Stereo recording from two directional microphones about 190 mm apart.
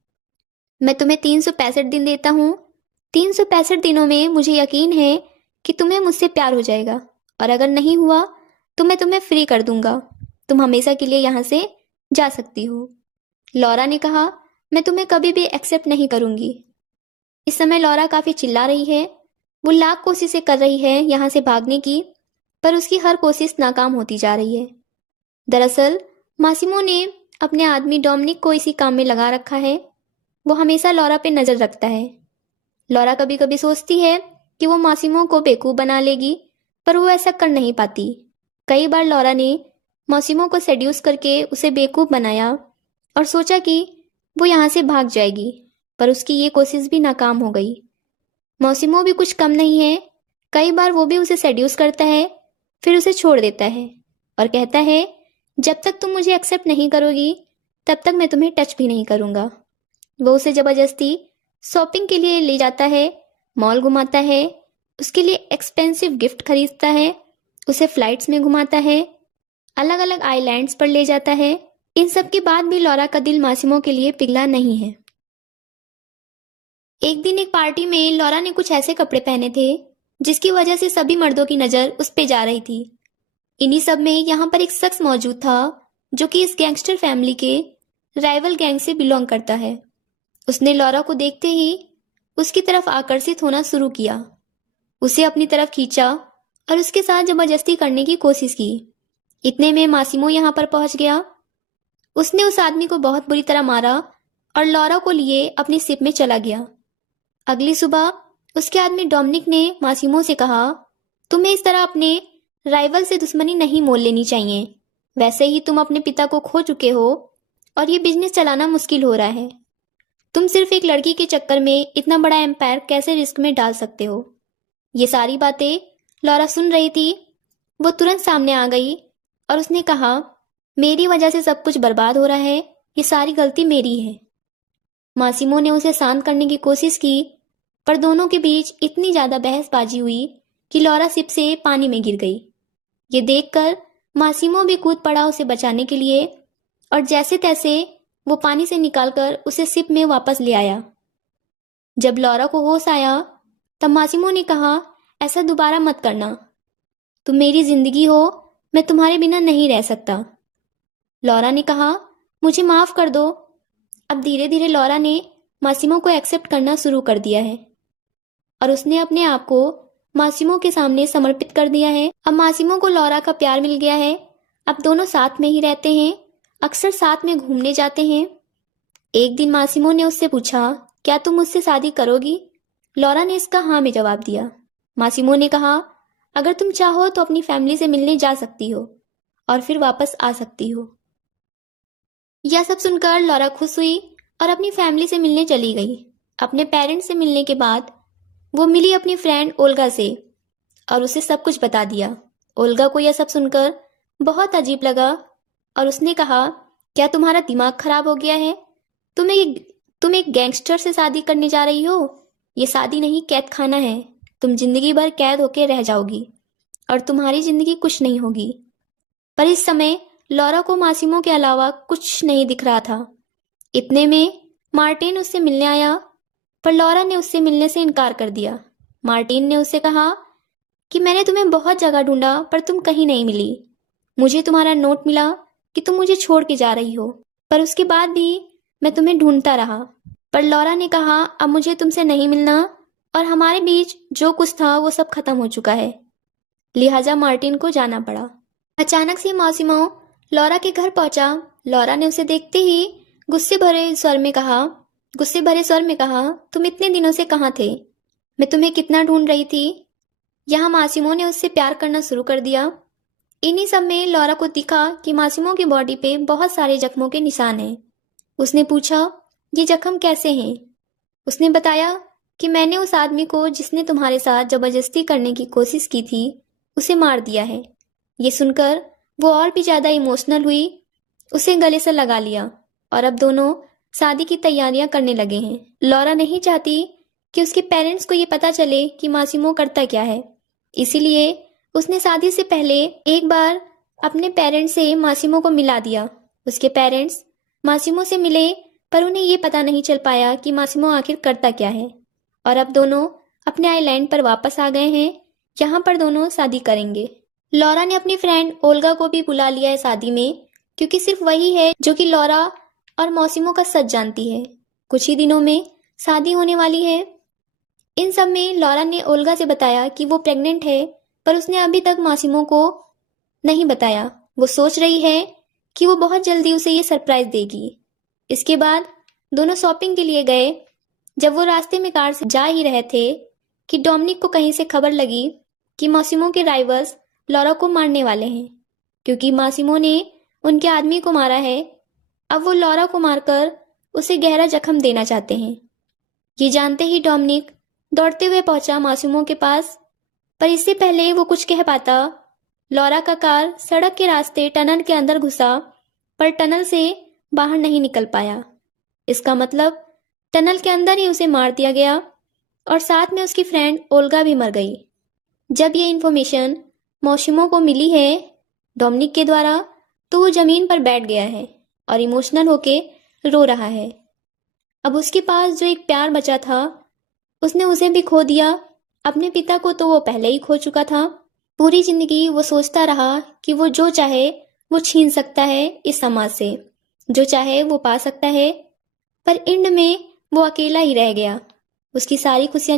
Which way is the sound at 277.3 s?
45° right (ahead or behind).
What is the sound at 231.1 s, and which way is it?
Speech, 40° right (ahead or behind).